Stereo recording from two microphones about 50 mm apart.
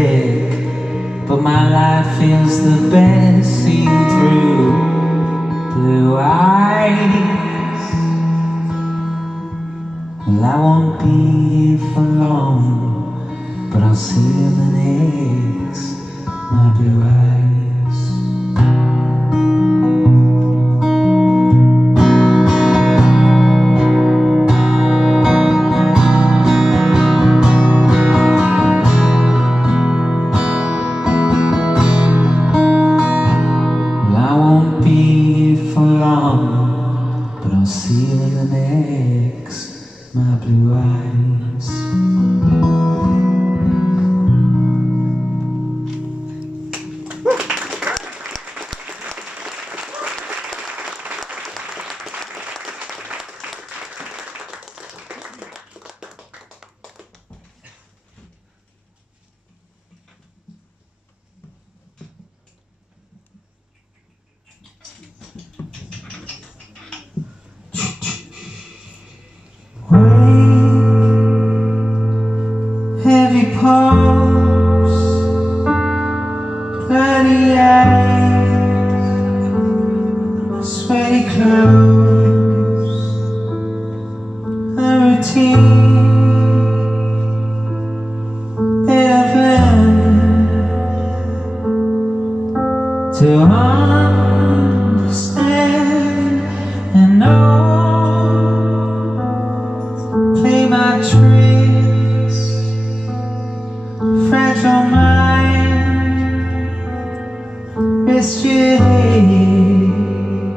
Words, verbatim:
But my life feels the best seen through blue eyes. Well, I won't be here for long, but I'll see you in the next, my blue eyes. But I'll see you in the next, my blue eyes. Heavy pulse, bloody eyes, sweaty clothes, a routine that I've learned to understand and know. Play my tricks, fragile mind, rest your head.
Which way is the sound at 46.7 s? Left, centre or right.
Centre.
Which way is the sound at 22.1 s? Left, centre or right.
Centre.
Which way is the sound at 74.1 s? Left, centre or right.
Centre.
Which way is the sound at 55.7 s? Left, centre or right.
Centre.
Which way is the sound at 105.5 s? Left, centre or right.
Centre.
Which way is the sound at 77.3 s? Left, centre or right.
Centre.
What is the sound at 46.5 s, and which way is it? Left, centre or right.
Music, centre.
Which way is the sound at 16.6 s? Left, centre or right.
Centre.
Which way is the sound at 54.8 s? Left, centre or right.
Centre.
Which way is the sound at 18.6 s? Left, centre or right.
Centre.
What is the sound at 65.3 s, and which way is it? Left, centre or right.
Music, centre.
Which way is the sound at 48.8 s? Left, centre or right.
Centre.